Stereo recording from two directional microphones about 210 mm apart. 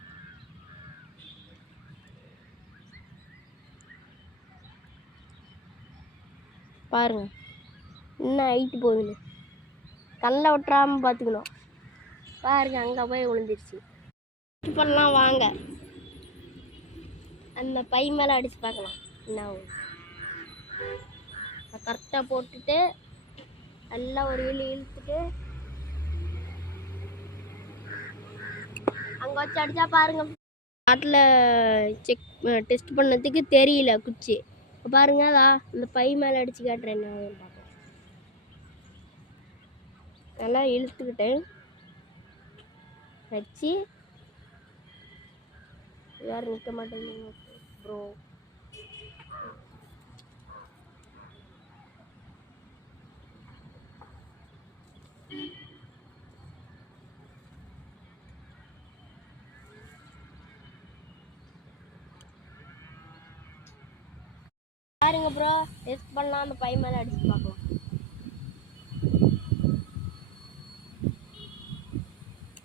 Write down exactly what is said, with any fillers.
பாருங்க இன்னும் ஹைட்டு போகுதுன்னு கல்லை விட்டுறாமல் பார்த்துக்கணும். பாருங்க அங்கே போய் விழுந்துருச்சு. பண்ணலாம் வாங்க, அந்த பை மேலே அடித்து பார்க்கலாம் என்ன கரெக்டாக போட்டுட்டு நல்லா ஒரு இழு இழுத்துட்டு அங்கே வச்சு அடித்தா பாருங்க. காட்டில் செக் டெஸ்ட் பண்ணதுக்கு தெரியல குச்சி. பாருங்க அதா இந்த பை மேலே அடித்து காட்டுறேன் என்ன பார்ப்போம். நல்லா இழுத்துக்கிட்டேன் வச்சு யாரும் நிற்க மாட்டேங்குது ப்ரோ. பாருங்க ப்ரோ டெஸ்ட் பண்ணலாம், அந்த பை மேலே அடிச்சு பார்க்கலாம்.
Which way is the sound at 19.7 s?
30° left (ahead or behind).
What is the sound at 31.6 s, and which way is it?
A woman's voice, 35° left (ahead or behind).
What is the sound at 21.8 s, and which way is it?
Speech, 30° left (ahead or behind).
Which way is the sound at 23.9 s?
20° left (ahead or behind).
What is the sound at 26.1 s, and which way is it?
Vehicle, 10° left (ahead or behind).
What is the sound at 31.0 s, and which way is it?
Speech, 90° left.